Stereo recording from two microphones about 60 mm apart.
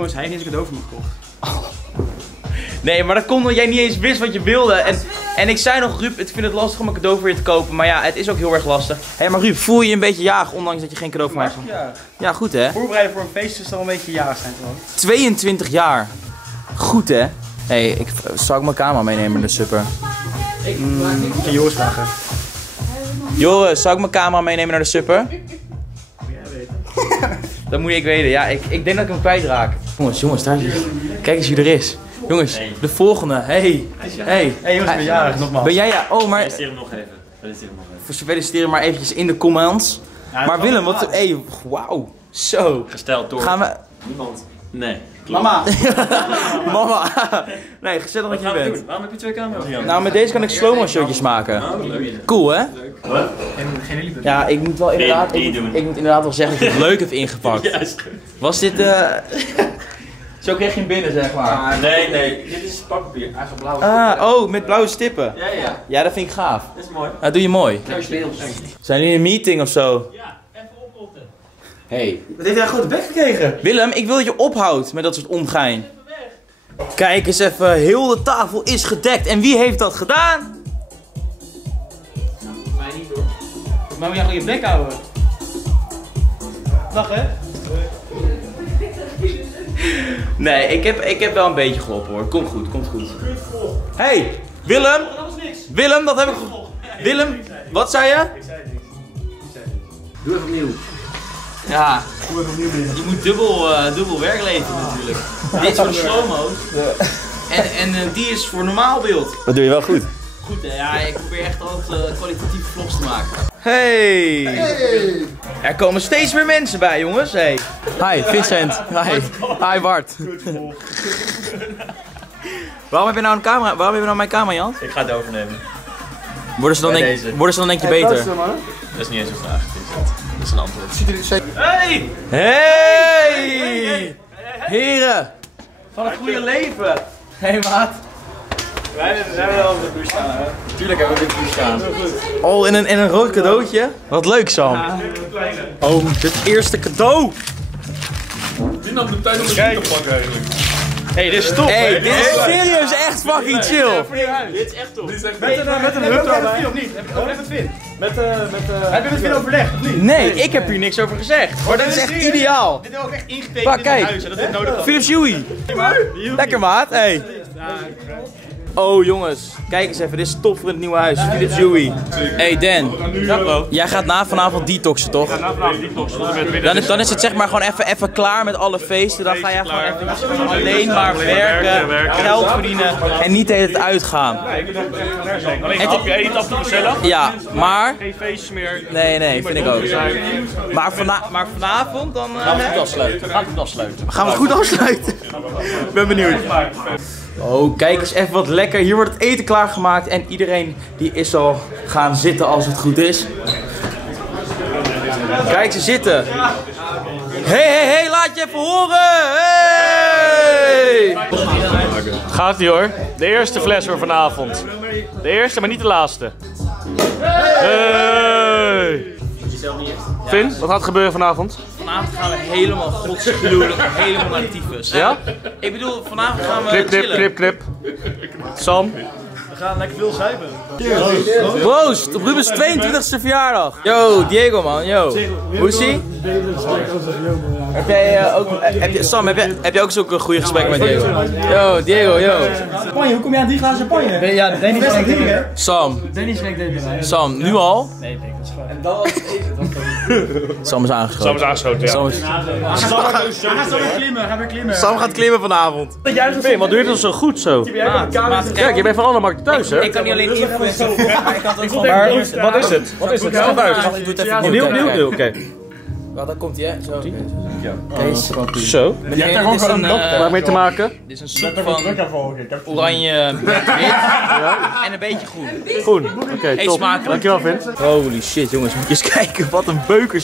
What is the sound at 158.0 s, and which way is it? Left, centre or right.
Speech, right.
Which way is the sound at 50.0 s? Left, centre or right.
Centre.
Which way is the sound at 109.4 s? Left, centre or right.
Right.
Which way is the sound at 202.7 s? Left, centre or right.
Right.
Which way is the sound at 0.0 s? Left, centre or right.
Centre.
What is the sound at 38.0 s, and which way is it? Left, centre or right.
Speech, centre.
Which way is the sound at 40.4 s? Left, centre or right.
Right.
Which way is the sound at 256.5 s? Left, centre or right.
Centre.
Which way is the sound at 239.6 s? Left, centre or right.
Centre.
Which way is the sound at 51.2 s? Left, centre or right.
Right.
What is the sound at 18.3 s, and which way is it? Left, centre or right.
Speech, right.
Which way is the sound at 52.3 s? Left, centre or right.
Right.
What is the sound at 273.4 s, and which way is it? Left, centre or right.
Speech, left.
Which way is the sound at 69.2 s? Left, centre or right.
Right.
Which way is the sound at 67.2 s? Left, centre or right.
Centre.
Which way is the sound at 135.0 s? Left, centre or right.
Left.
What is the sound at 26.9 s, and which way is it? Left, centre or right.
Music, left.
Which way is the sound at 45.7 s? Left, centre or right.
Right.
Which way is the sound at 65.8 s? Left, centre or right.
Centre.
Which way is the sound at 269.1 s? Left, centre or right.
Right.